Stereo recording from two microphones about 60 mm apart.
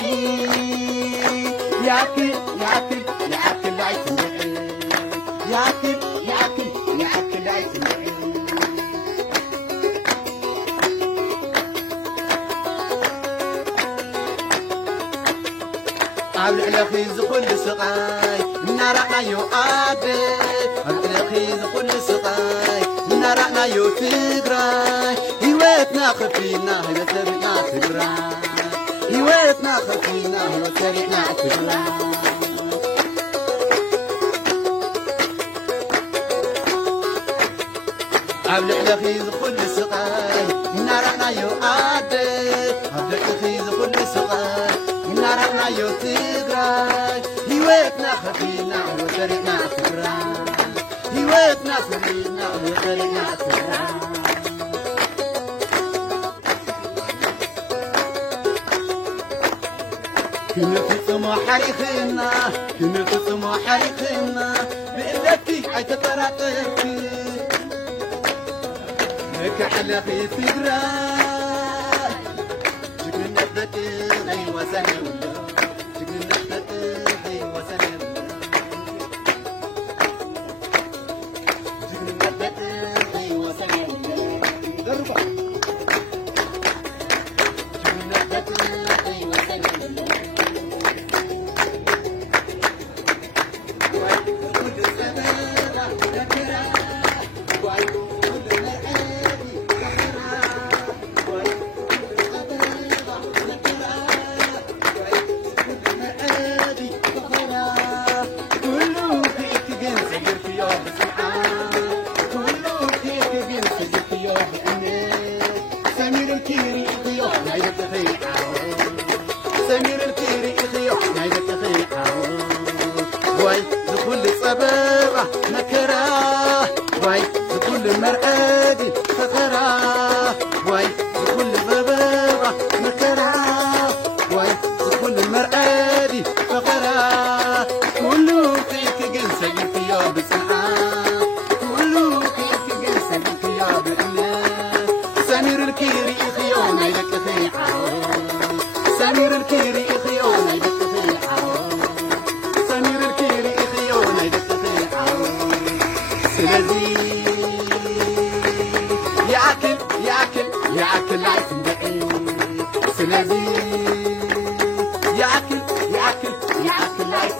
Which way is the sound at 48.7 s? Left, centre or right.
Centre.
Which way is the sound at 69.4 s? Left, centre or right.
Right.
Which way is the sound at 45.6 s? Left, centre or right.
Centre.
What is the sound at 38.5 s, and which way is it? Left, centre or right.
Music, centre.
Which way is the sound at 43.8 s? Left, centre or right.
Centre.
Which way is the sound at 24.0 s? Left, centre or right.
Centre.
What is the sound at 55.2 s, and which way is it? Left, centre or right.
Music, centre.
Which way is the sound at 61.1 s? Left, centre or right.
Centre.